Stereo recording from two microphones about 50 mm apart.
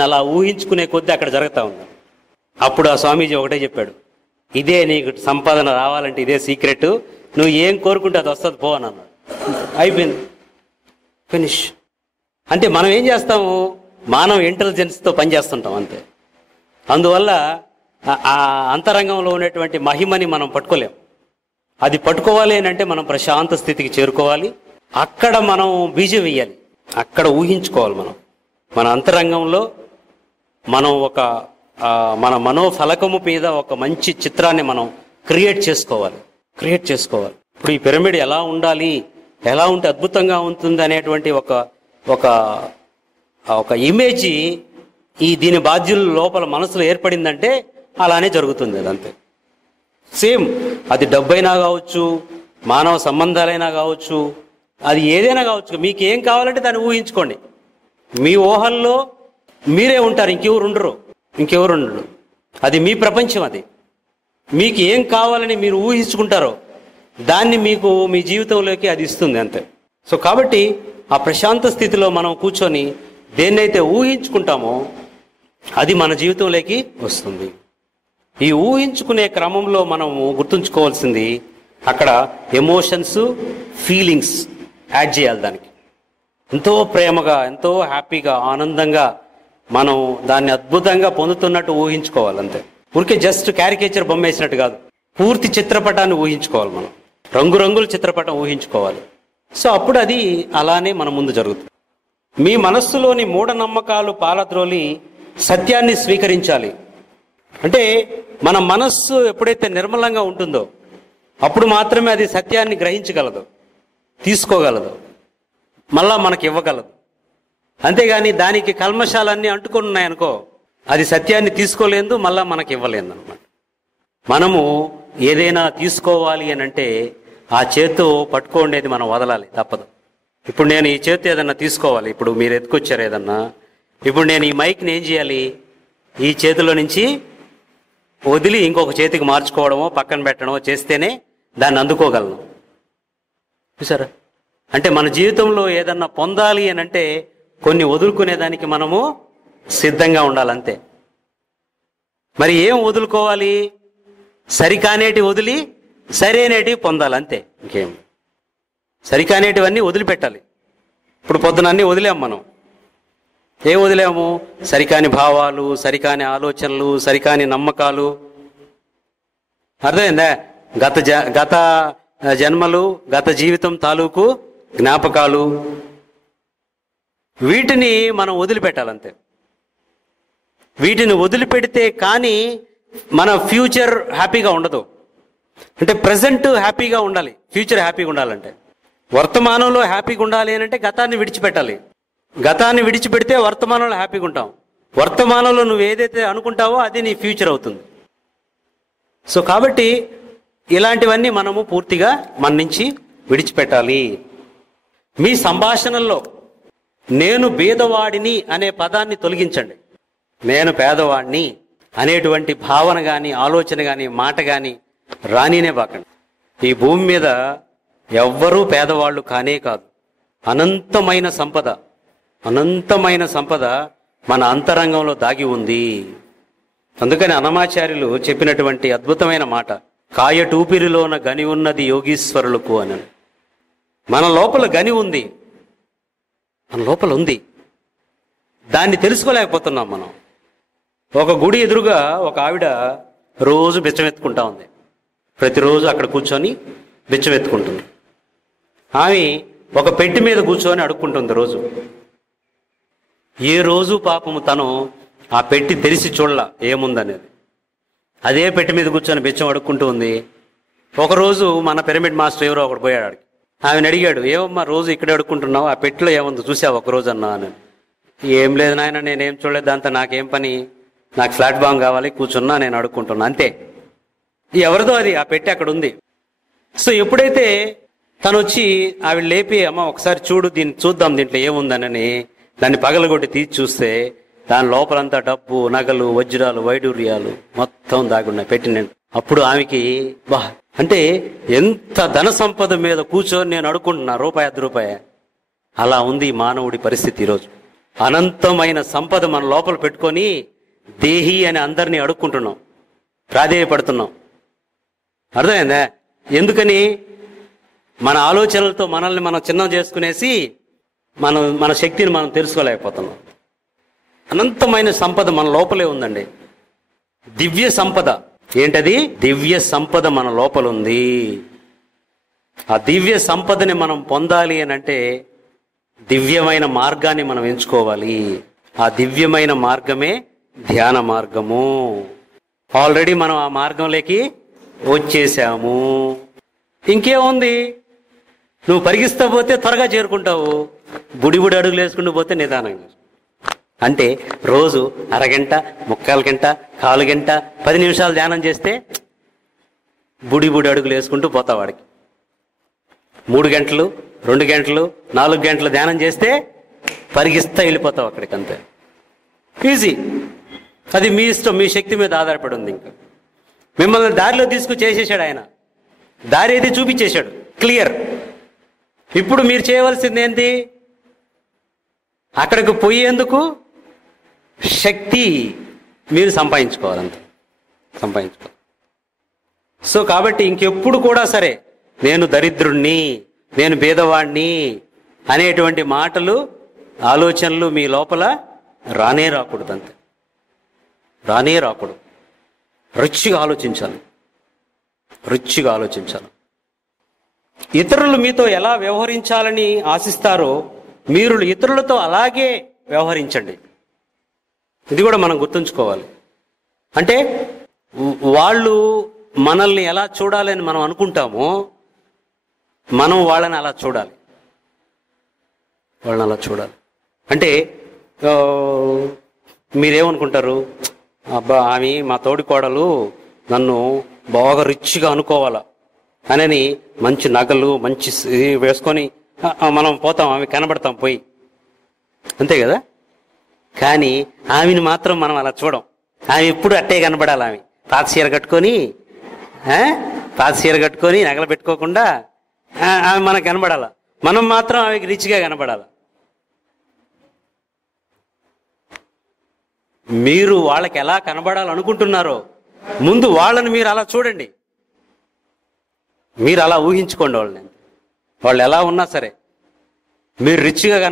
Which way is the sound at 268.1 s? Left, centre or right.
Right.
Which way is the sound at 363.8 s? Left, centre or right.
Centre.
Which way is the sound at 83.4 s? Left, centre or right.
Centre.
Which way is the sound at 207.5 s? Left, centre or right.
Right.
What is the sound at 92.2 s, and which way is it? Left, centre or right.
A man's voice, centre.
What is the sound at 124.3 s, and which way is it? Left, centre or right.
A man's voice, right.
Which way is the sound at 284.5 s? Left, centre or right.
Right.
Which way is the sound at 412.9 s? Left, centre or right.
Right.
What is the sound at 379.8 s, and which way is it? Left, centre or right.
A man's voice, right.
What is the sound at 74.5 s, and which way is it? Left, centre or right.
A man's voice, centre.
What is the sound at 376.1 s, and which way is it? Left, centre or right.
A man's voice, right.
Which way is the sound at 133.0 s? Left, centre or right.
Centre.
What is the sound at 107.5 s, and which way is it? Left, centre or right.
A man's voice, right.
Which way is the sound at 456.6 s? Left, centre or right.
Right.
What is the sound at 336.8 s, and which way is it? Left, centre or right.
A man's voice, right.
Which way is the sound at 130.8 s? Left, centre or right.
Centre.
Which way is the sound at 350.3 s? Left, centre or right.
Right.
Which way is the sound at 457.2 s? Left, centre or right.
Centre.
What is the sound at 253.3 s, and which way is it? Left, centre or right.
A man's voice, right.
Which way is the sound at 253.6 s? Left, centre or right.
Right.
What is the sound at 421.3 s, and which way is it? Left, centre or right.
A man's voice, right.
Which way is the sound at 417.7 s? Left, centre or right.
Centre.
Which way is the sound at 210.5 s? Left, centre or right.
Right.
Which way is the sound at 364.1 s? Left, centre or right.
Right.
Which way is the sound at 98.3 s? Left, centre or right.
Right.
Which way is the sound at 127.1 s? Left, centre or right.
Centre.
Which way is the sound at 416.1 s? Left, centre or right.
Centre.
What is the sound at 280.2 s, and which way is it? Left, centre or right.
A man's voice, right.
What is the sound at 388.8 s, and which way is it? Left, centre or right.
A man's voice, right.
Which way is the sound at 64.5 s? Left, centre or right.
Centre.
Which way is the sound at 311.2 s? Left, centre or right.
Right.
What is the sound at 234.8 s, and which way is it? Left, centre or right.
A man's voice, right.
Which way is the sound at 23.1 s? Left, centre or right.
Centre.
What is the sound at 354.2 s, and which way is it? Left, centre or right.
A man's voice, right.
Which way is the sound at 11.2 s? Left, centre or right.
Centre.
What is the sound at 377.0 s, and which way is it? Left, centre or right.
Speech, centre.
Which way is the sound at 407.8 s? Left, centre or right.
Right.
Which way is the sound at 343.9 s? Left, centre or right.
Right.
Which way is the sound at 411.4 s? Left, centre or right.
Centre.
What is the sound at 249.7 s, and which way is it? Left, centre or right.
A man's voice, right.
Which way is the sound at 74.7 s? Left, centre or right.
Centre.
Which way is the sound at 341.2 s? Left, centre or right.
Right.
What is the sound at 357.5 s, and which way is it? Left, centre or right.
A man's voice, right.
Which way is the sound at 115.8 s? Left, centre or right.
Right.